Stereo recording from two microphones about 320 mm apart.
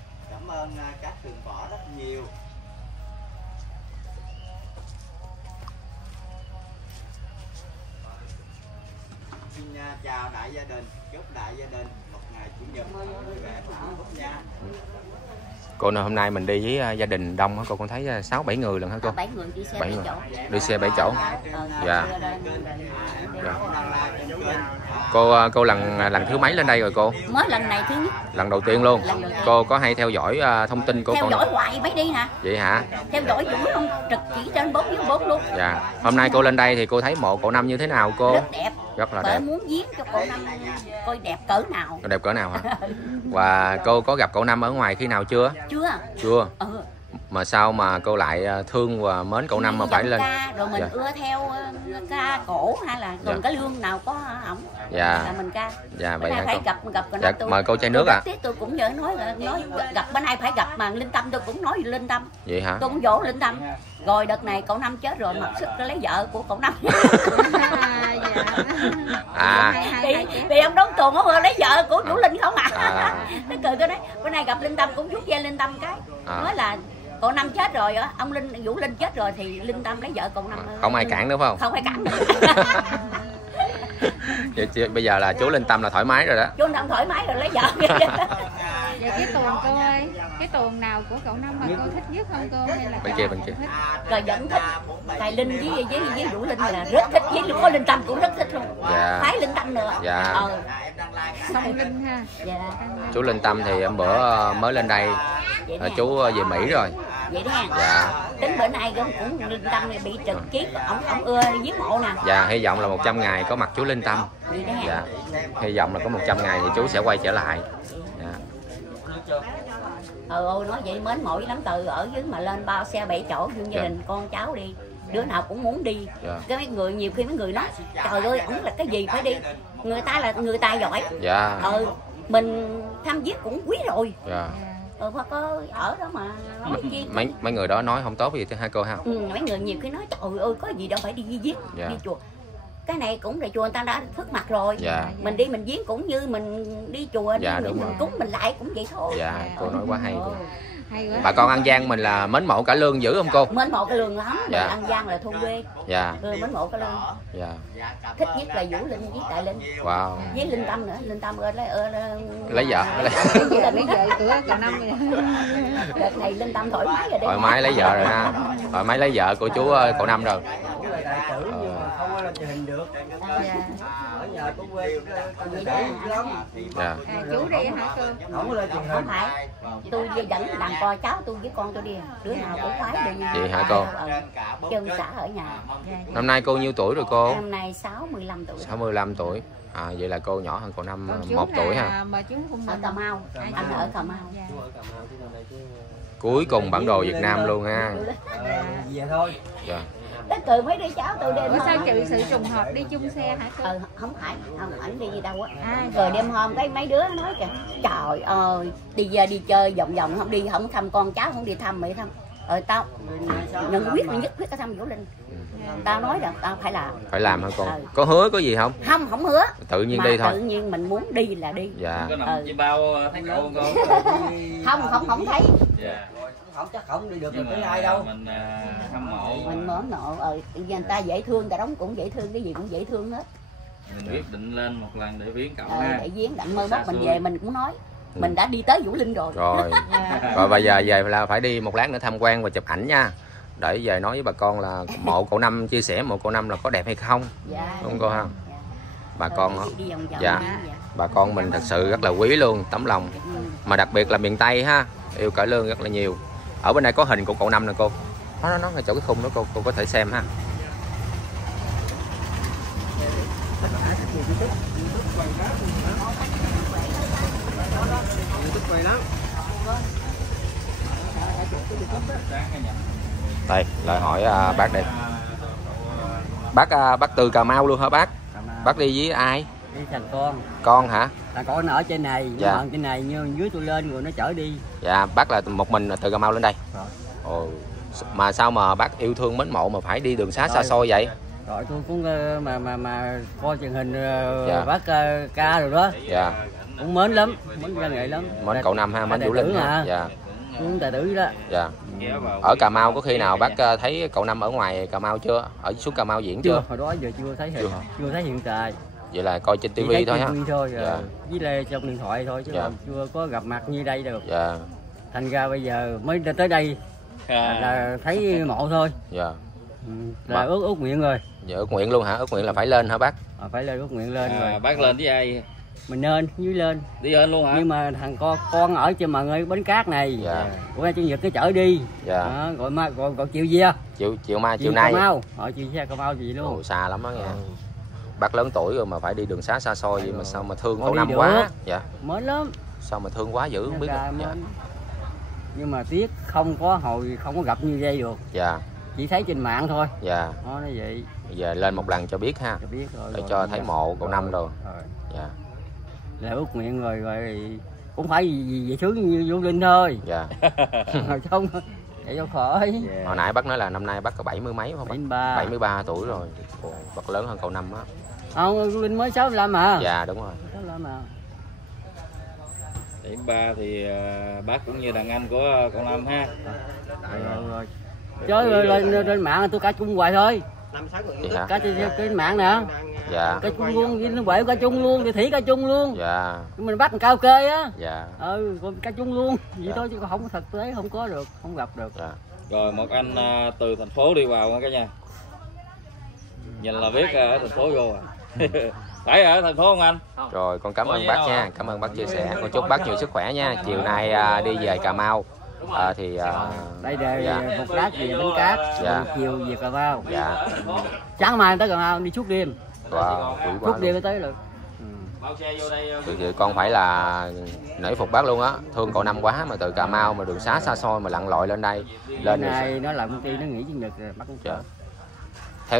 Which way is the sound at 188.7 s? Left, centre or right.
Centre.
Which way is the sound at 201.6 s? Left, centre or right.
Right.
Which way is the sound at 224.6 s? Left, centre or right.
Centre.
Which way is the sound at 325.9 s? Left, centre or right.
Centre.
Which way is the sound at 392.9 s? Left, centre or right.
Left.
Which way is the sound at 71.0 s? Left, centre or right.
Centre.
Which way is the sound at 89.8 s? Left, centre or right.
Right.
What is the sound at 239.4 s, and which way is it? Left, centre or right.
A man's voice, centre.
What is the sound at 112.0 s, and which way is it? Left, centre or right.
Speech, centre.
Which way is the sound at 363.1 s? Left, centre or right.
Centre.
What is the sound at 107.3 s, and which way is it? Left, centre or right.
Speech, centre.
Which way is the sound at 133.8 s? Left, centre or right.
Centre.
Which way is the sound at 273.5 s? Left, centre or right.
Centre.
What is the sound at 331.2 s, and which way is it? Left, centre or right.
Speech, centre.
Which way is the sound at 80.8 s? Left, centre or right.
Centre.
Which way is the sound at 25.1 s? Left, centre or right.
Centre.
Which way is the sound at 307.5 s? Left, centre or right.
Centre.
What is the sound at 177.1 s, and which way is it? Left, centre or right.
A woman's voice, right.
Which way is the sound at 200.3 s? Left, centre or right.
Centre.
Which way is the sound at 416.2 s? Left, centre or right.
Centre.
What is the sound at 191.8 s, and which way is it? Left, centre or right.
A woman's voice, right.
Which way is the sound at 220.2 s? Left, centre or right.
Centre.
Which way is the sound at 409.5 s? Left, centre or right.
Centre.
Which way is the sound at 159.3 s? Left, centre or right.
Centre.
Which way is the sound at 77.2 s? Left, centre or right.
Centre.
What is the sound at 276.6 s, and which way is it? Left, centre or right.
A man's voice, centre.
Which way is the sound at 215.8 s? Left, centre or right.
Centre.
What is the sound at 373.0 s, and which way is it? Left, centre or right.
Speech, left.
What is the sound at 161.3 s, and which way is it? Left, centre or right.
A man's voice, centre.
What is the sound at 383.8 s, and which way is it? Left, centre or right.
A man's voice, centre.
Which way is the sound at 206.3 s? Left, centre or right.
Centre.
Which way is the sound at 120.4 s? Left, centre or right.
Centre.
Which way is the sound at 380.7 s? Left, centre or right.
Left.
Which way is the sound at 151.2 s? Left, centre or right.
Centre.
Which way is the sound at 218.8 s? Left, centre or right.
Centre.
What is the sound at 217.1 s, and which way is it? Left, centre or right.
Speech, centre.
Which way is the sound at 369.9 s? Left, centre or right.
Centre.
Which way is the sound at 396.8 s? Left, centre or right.
Left.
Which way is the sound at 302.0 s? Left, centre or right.
Left.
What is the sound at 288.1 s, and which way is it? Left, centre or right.
Speech, centre.